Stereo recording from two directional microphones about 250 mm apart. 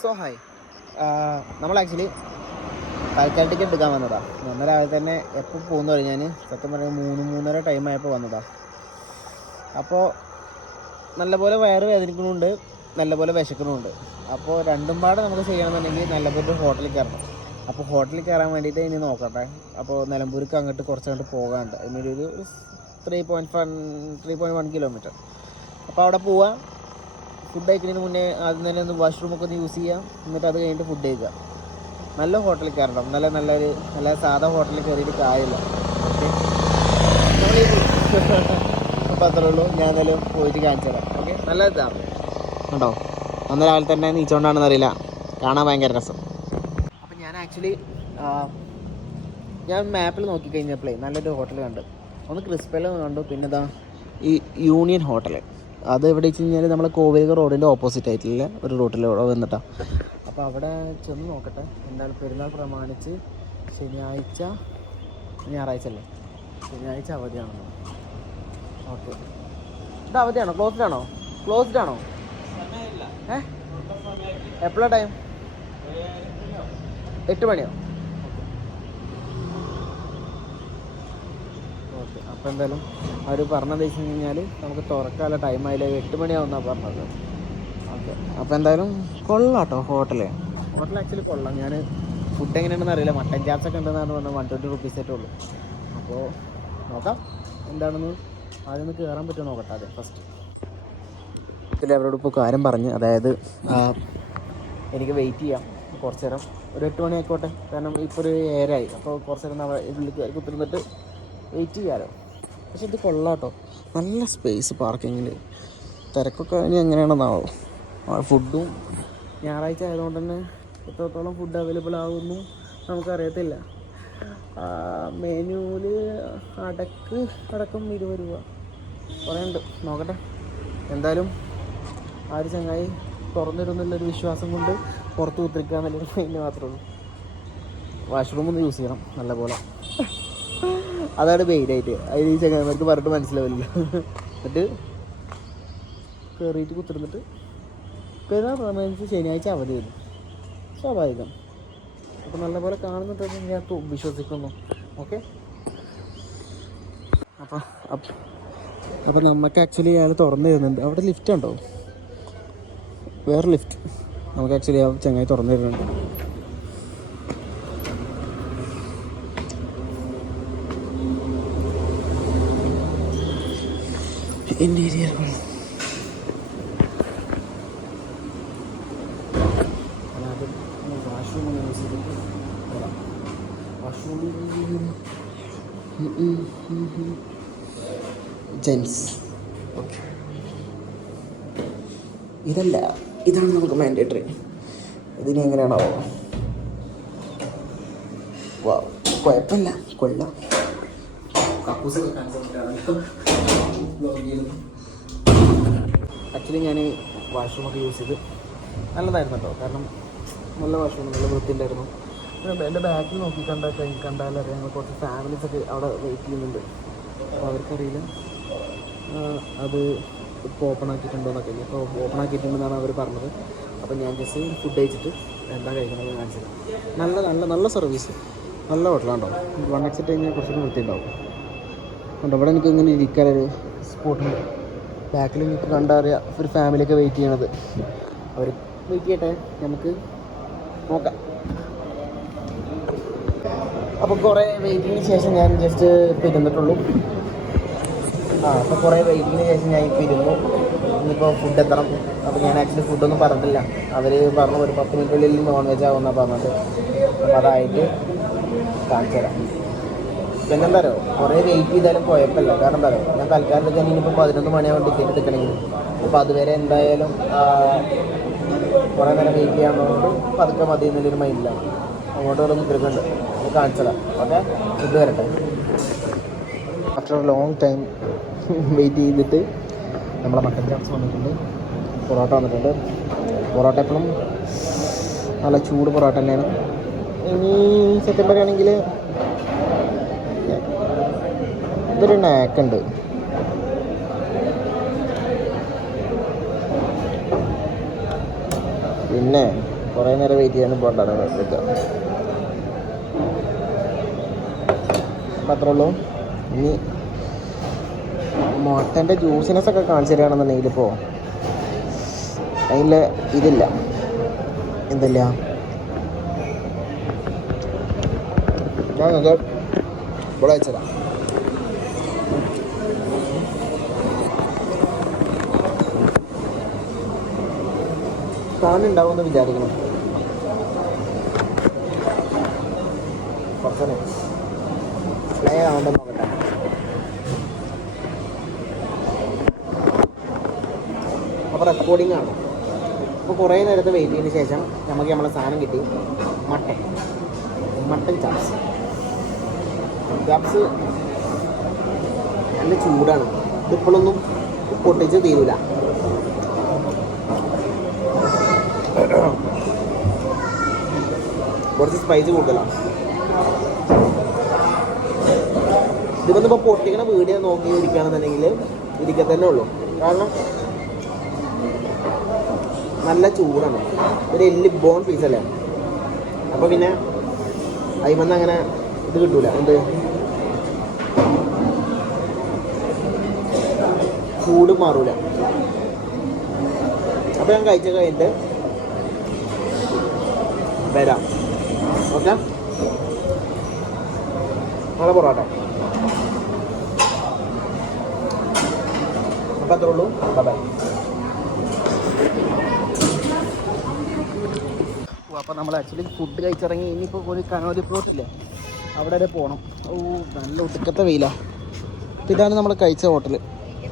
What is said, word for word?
So hi, നമ്മൾ actually തൽക്കാല ticket എടുക്കാൻ വന്നതാണ്. വന്ന രാവിലെ തന്നെ എപ്പോൾ പോകുന്ന പറഞ്ഞാൽ സത്യം പറഞ്ഞാൽ മൂന്ന് മൂന്നര ടൈം ആയപ്പോൾ വന്നതാണ്. അപ്പോൾ നല്ലപോലെ വയറ് വേദനിക്കണമുണ്ട്, നല്ലപോലെ വിശക്കണമുണ്ട്. അപ്പോൾ രണ്ടും പാടെ നമുക്ക് ചെയ്യണമെന്നുണ്ടെങ്കിൽ നല്ലപോലെ ഹോട്ടലിൽ കയറണം. അപ്പോൾ ഹോട്ടലിൽ കയറാൻ വേണ്ടിയിട്ട് ഇനി നോക്കട്ടെ. അപ്പോൾ നിലമ്പൂർക്ക് അങ്ങോട്ട് കുറച്ചങ്ങോട്ട് പോകാനുണ്ട്. അതിനൊരു ഒരു three point fun three point one kilometre. അപ്പോൾ അവിടെ പോവാം. ഫുഡ് കഴിക്കുന്നതിന് മുന്നേ ആദ്യം തന്നെ ഒന്ന് വാഷ്റൂമൊക്കെ ഒന്ന് യൂസ് ചെയ്യാം. എന്നിട്ട് അത് കഴിഞ്ഞിട്ട് ഫുഡ് കഴിക്കുക. നല്ല ഹോട്ടലിൽ കയറണം. നല്ല നല്ലൊരു നല്ല സാധാ ഹോട്ടലിൽ കയറിയിട്ട് കാര്യമില്ല. ഓക്കെ, അപ്പോൾ അത്രേ ഉള്ളൂ. ഞാൻ എന്തായാലും പോയിട്ട് കാണിച്ചു തരാം. ഓക്കെ, നല്ല ഇതാണ് കേട്ടോ. അന്ന് രാവിലെ തന്നെ നീച്ചോണ്ടാണെന്ന് അറിയില്ല, കാണാൻ ഭയങ്കര രസം. അപ്പം ഞാൻ ആക്ച്വലി ഞാൻ മാപ്പിൽ നോക്കിക്കഴിഞ്ഞപ്പോഴേ നല്ലൊരു ഹോട്ടൽ കണ്ടു. ഒന്ന് ക്രിസ്പെല്ലാം കണ്ടു. പിന്നെ ഇതാ ഈ യൂണിയൻ ഹോട്ടൽ. അത് എവിടെ വെച്ച് കഴിഞ്ഞാൽ നമ്മളെ കോവിലക റോഡിൻ്റെ ഓപ്പോസിറ്റ് ആയിട്ടുള്ള ഒരു റോട്ടിൽ വന്നിട്ടാണ്. അപ്പോൾ അവിടെ ചെന്ന് നോക്കട്ടെ. എന്തായാലും പെരുന്നാൾ പ്രമാണിച്ച് ശനിയാഴ്ച ഞായറാഴ്ച അല്ലേ, ശനിയാഴ്ച അവധിയാണോ? ഓക്കെ, ഇത് അവധിയാണോ? ക്ലോസ്ഡ് ആണോ? ക്ലോസ്ഡ് ആണോ? ഏ എപ്പോഴാണ് ടൈം? എട്ട് മണിയോ? ഓക്കെ, അപ്പോൾ എന്തായാലും അവർ പറഞ്ഞത് വെച്ച് കഴിഞ്ഞാൽ നമുക്ക് തുറക്കാനുള്ള ടൈം ആയില്ല, എട്ട് മണിയാവുന്നാണ് പറഞ്ഞത്. ഓക്കെ, അപ്പോൾ എന്തായാലും കൊള്ളാം കേട്ടോ ഹോട്ടല്. ഹോട്ടൽ ആക്ച്വലി കൊള്ളാം. ഞാൻ ഫുഡ് എങ്ങനെയാണെന്ന് അറിയില്ല. മട്ടൻ ചാപ്സൊക്കെ ഉണ്ടെന്നാണ് പറഞ്ഞത്. വൺ ട്വൻറ്റി റുപ്പീസ് ആയിട്ടേ ഉള്ളൂ. അപ്പോൾ നോക്കാം എന്താണെന്ന്. ആദ്യം ഒന്ന് കയറാൻ പറ്റുമോ നോക്കട്ടെ. അതെ, ഫസ്റ്റ് ഇതിൽ അവരോട് ഇപ്പോൾ കാര്യം പറഞ്ഞ്, അതായത് എനിക്ക് വെയിറ്റ് ചെയ്യാം കുറച്ച് നേരം, ഒരു എട്ട് മണി ആയിക്കോട്ടെ. കാരണം ഇപ്പോൾ ഒരു ഏഴായി. അപ്പോൾ കുറച്ച് നേരം നമ്മൾ ഇതിൽ കുത്തിരുന്നിട്ട് വെയിറ്റ് ചെയ്യാമല്ലോ. പക്ഷെ ഇത് കൊള്ളാം കേട്ടോ. നല്ല സ്പേസ് പാർക്കിങ്ങിൽ. തിരക്കൊക്കെ ഇനി എങ്ങനെയാണെന്നാവോ. ഫുഡും ഞായറാഴ്ച ആയതുകൊണ്ട് തന്നെ എത്രത്തോളം ഫുഡ് അവൈലബിൾ ആകുന്നു നമുക്കറിയത്തില്ല. മെനുവിൽ അടക്ക് അടക്കം ഇരുപത് രൂപ കുറേ ഉണ്ട്. നോക്കട്ടെ. എന്തായാലും ആ ഒരു ചങ്ങായി തുറന്നിരുന്നുള്ളൊരു വിശ്വാസം കൊണ്ട് പുറത്ത് കുത്തിരിക്കുക എന്നുള്ളൊരു മൈൻഡ് മാത്രമേ ഉള്ളൂ. വാഷ്റൂം ഒന്ന് യൂസ് ചെയ്യണം നല്ലപോലെ. അതാണ് മെയിനായിട്ട്. അതിന് ഈ ചങ്ങായിമാർക്ക് പറഞ്ഞിട്ട് മനസ്സിലാവില്ല. എന്നിട്ട് കയറിയിട്ട് കുത്തിരുന്നിട്ട് പെരുന്നാൾ പ്രമാണിച്ച് ശനിയാഴ്ച അവധി വരും, സ്വാഭാവികം. അപ്പോൾ നല്ലപോലെ കാണുന്നുണ്ടെന്ന് ഞാൻ വിശ്വസിക്കുന്നു. ഓക്കെ, അപ്പോൾ അപ്പോൾ നമുക്ക് ആക്ച്വലി അയാൾ തുറന്നു തരുന്നുണ്ട്. അവിടെ ലിഫ്റ്റ് ഉണ്ടോ? വേറെ ലിഫ്റ്റ് നമുക്ക് ആക്ച്വലി ആ ചങ്ങായി തുറന്നു തരുന്നുണ്ട്. ഇൻറ്റീരിയർ വാഷ്റൂം ഒന്ന് യൂസ് ചെയ്തിട്ട് വരാം. വാഷ്റൂമിൽ ജെൻസ്. ഓക്കെ, ഇതല്ല, ഇതാണ് നമുക്ക് മാൻഡേറ്ററി. ഇതിന് എങ്ങനെയാണോ? വാ, കുഴപ്പമില്ല, കൊള്ളാം. ആക്ച്വലി ഞാൻ വാഷ്റൂമൊക്കെ യൂസ് ചെയ്ത് നല്ലതായിരുന്നു കേട്ടോ. കാരണം നല്ല വാഷ്റൂം, നല്ല വൃത്തിയുണ്ടായിരുന്നു. എൻ്റെ ബാക്കിൽ നോക്കി കണ്ട കണ്ടാലറിയാം ഞങ്ങൾ കുറച്ച് ഫാമിലീസൊക്കെ അവിടെ വെയിറ്റ് ചെയ്യുന്നുണ്ട്. അപ്പോൾ അവർക്കറിയില്ല അത് ഇപ്പോൾ ഓപ്പൺ ആക്കിയിട്ടുണ്ടോയെന്നൊക്കെ. ഇപ്പോൾ ഓപ്പൺ ആക്കിയിട്ടുണ്ടെന്നാണ് അവർ പറഞ്ഞത്. അപ്പോൾ ഞാൻ ജസ്റ്റ് ഫുഡ് കഴിച്ചിട്ട് എന്താ കഴിക്കണമെന്ന് കാണിച്ചത്. നല്ല നല്ല നല്ല സർവീസ്, നല്ല ഹോട്ടലാണ്ടോ. വൺ എക്സിറ്റ് കഴിഞ്ഞാൽ കുറച്ചുകൂടി വൃത്തിയുണ്ടാവും. ഉണ്ടോ ഇവിടെ എനിക്ക് ഇങ്ങനെ ഇരിക്കാനൊരു സ്പോട്ടുണ്ട്. ബാക്കിൽ നിങ്ങൾക്ക് കണ്ടറിയാം ഒരു ഫാമിലിയൊക്കെ വെയിറ്റ് ചെയ്യണത്. അവർ വെയിറ്റ് ചെയ്യട്ടെ, നമുക്ക് നോക്കാം. അപ്പോൾ കുറേ വെയിറ്റിങ്ങിന് ശേഷം ഞാൻ ജസ്റ്റ് ഇപ്പോൾ ഇരുന്നിട്ടുള്ളൂ. ആ അപ്പോൾ കുറേ വെയിറ്റിങ്ങിന് ശേഷം ഞാൻ ഇപ്പോൾ ഇരുന്നു. ഇനിയിപ്പോൾ ഫുഡ് എത്തണം. അപ്പോൾ ഞാൻ ആക്ച്വലി ഫുഡൊന്നും പറഞ്ഞില്ല. അവർ പറഞ്ഞു ഒരു പത്ത് മിനിറ്റിനുള്ളിൽ നോൺ വെജ് ആവുമെന്നാണ് പറഞ്ഞത്. അപ്പോൾ അതായിട്ട് കാണിച്ചു തരാം. പിന്നെ എന്താ പറയുക, കുറേ വെയിറ്റ് ചെയ്താലും കുഴപ്പമില്ല. കാരണം എന്താ പറയുക, ഞാൻ തൽക്കാലത്തേക്ക് തന്നെ ഇനിയിപ്പോൾ പതിനൊന്ന് മണിയാവും ടിക്കറ്റ് എടുക്കണമെങ്കിൽ. അപ്പോൾ അതുവരെ എന്തായാലും കുറേ നേരം വെയിറ്റ് ചെയ്യാവുന്നതുകൊണ്ട് പതുക്കെ മതി എന്നുള്ളൊരു മൈൻഡിലാണ്. അങ്ങോട്ട് ഒരു മുദ്രക്കുണ്ട്, അത് കാണിച്ചതാണ്. ഓക്കെ, ഫുഡ് വരട്ടെ. After A long time wait ചെയ്തിട്ട് നമ്മളെ മട്ടൻ ചാപ്സ് വന്നിട്ടുണ്ട്, പൊറോട്ട വന്നിട്ടുണ്ട്. പൊറോട്ട എപ്പോഴും നല്ല ചൂട് പൊറോട്ട തന്നെയാണ്. ഇനി സത്യം പറയുകയാണെങ്കിൽ ഇതൊരു നാക്കുണ്ട്. പിന്നെ കുറേ നേരം വെയിറ്റ് ചെയ്യാനും പോകണ്ടാണ് വെച്ചാൽ. അപ്പം അത്രേ ഉള്ളൂ. ഇനി മട്ടൻ്റെ ജ്യൂസിനെസ് ഒക്കെ കാണിച്ചു തരികയാണെന്നുണ്ടെങ്കിൽ ഇപ്പോൾ അതിൽ ഇതില്ല, എന്തല്ല ഞാൻ ഇവിടെ അയച്ചതാ. കാണുന്നുണ്ടാവുമെന്ന് വിചാരിക്കണം. കുറച്ചനെ പ്ലേ ആവുമ്പോൾ നോക്കട്ടെ. അപ്പോൾ റെക്കോർഡിംഗ് ആണ്. അപ്പോൾ കുറേ നേരത്തെ വെയിറ്റ് ചെയ്തതിന് ശേഷം നമുക്ക് നമ്മളെ സാധനം കിട്ടി. മട്ടൻ മട്ടൻ ചാപ്സ് ചാപ്സ് നല്ല ചൂടാണ്. ഇതിപ്പോഴൊന്നും പൊട്ടിച്ച് തീരൂല. കുറച്ച് സ്പൈസ് കൂടുതലാണ്. ഇതിപ്പോൾ പൊട്ടിക്കണ വീഡിയോ നോക്കി ഇരിക്കുകയാണെന്നുണ്ടെങ്കിൽ ഇരിക്കാൻ തന്നെ ഉള്ളൂ. കാരണം നല്ല ചൂടാണ്. ഒരു എല്ല് ബോൺ പീസല്ലേ. അപ്പോൾ പിന്നെ അതിമെന്ന് അങ്ങനെ ഇത് കിട്ടൂല. എന്ത് ചൂട് മാറൂല. അപ്പോൾ ഞാൻ കഴിച്ച കഴിഞ്ഞിട്ട് വരാം. ഓക്കെ, നല്ല പൊറോട്ട. അപ്പം അത്രേ ഉള്ളൂ. ബൈ. അപ്പോൾ നമ്മൾ ആക്ച്വലി ഫുഡ് കഴിച്ചിറങ്ങി. ഇനിയിപ്പോൾ ഒരു കനോലി പ്ലോട്ടില്ലേ, അവിടെ വരെ പോകണം. ഓ, നല്ല ഒടുക്കത്തെ വെയിലാണ്. ഇതാണ് നമ്മൾ കഴിച്ച ഹോട്ടൽ.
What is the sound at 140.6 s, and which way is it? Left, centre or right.
Speech, centre.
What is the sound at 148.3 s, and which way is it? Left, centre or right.
Speech, centre.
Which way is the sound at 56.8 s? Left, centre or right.
Right.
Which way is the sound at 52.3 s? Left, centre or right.
Centre.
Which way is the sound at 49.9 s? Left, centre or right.
Centre.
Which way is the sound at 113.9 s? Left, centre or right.
Centre.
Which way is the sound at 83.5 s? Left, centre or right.
Centre.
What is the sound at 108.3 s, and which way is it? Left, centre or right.
Speech, centre.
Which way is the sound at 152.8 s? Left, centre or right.
Centre.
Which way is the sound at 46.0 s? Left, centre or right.
Centre.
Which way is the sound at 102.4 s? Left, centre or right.
Centre.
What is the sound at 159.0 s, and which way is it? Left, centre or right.
A man's voice, right.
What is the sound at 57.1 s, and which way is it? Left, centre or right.
A man's voice, centre.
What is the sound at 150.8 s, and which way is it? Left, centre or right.
Speech, centre.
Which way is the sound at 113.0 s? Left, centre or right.
Left.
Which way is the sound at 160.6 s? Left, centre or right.
Right.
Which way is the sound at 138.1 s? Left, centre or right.
Centre.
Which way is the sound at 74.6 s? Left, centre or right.
Centre.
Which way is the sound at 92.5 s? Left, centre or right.
Centre.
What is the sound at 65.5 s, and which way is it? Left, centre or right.
Speech, centre.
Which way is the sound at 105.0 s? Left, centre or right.
Centre.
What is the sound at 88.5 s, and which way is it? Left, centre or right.
Speech, centre.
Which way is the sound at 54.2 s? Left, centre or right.
Centre.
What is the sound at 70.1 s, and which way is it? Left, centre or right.
Speech, centre.